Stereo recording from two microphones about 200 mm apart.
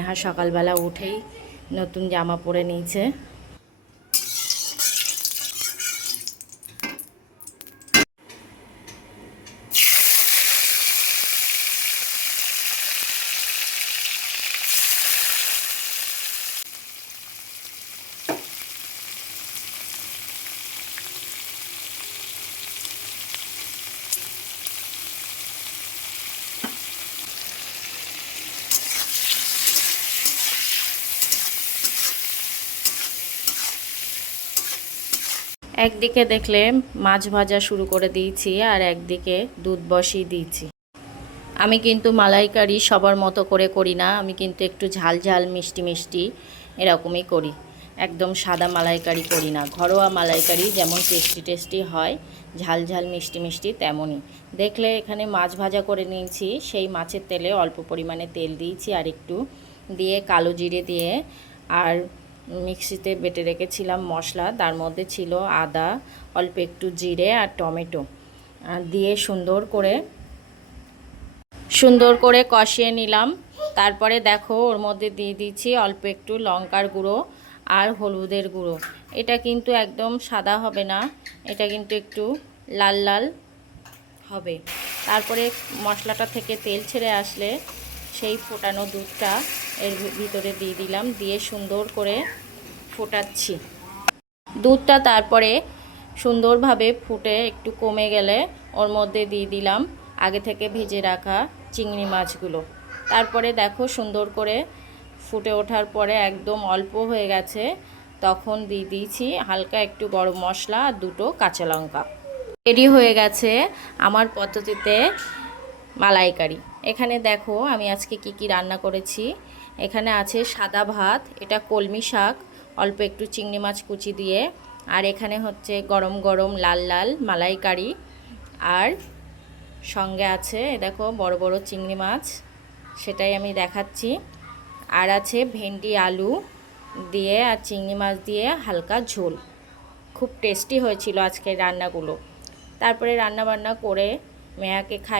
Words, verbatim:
হ্যাঁ, সকালবেলা উঠেই নতুন জামা পরে নিয়েছে। একদিকে দেখলে মাছ ভাজা শুরু করে দিয়েছি আর একদিকে দুধ বসিয়ে দিয়েছি। আমি কিন্তু মালাইকারি সবার মতো করে করি না, আমি কিন্তু একটু ঝাল ঝাল মিষ্টি মিষ্টি এরকমই করি, একদম সাদা মালাইকারি করি না। ঘরোয়া মালাইকারি যেমন টেস্টি টেস্টি হয়, ঝাল ঝাল মিষ্টি মিষ্টি তেমনই। দেখলে এখানে মাছ ভাজা করে নিয়েছি, সেই মাছের তেলে অল্প পরিমাণে তেল দিয়েছি আর একটু দিয়ে কালো জিরে দিয়ে আর মিক্সিতে বেটে রেখেছিলাম মশলা, তার মধ্যে ছিল আদা, অল্প একটু জিরে আর টমেটো দিয়ে সুন্দর করে সুন্দর করে কষিয়ে নিলাম। তারপরে দেখো ওর মধ্যে দিয়ে দিচ্ছি অল্প একটু লঙ্কার গুঁড়ো আর হলুদের গুঁড়ো। এটা কিন্তু একদম সাদা হবে না, এটা কিন্তু একটু লাল লাল হবে। তারপরে মশলাটা থেকে তেল ছেড়ে আসলে সেই ফোটানো দুধটা এর ভিতরে দিয়ে দিলাম, দিয়ে সুন্দর করে ফোটাচ্ছি দুধটা। তারপরে সুন্দরভাবে ফুটে একটু কমে গেলে ওর মধ্যে দিয়ে দিলাম আগে থেকে ভেজে রাখা চিংড়ি মাছগুলো। তারপরে দেখো সুন্দর করে ফুটে ওঠার পরে একদম অল্প হয়ে গেছে, তখন দিয়ে দিয়েছি হালকা একটু গরম মশলা আর দুটো কাঁচা লঙ্কা। রেডি হয়ে গেছে আমার পদ্ধতিতে মালাইকারি। এখানে দেখো আমি আজকে কি কি রান্না করেছি। এখানে আছে সাদা ভাত, এটা কলমি শাক, অল্প একটু চিংড়ি মাছ কুচি দিয়ে, আর এখানে হচ্ছে গরম গরম লাল লাল মালাইকারি, আর সঙ্গে আছে দেখো বড় বড় চিংড়ি মাছ, সেটাই আমি দেখাচ্ছি। আর আছে ভেন্ডি আলু দিয়ে আর চিংড়ি মাছ দিয়ে হালকা ঝোল। খুব টেস্টি হয়েছিল আজকের রান্নাগুলো। তারপরে রান্না বান্না করে মেয়াকে খাই।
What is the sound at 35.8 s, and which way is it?
A woman's voice, 45° right (ahead or behind).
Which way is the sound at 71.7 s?
45° right (ahead or behind).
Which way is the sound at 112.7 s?
50° right (ahead or behind).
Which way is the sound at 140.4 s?
40° right (ahead or behind).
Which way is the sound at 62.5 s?
30° right (ahead or behind).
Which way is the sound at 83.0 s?
40° right (ahead or behind).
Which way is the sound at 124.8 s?
45° right (ahead or behind).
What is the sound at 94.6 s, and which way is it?
A woman's voice, 40° right (ahead or behind).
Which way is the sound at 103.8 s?
35° right (ahead or behind).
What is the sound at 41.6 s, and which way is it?
A woman's voice, 45° right (ahead or behind).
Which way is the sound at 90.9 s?
35° right (ahead or behind).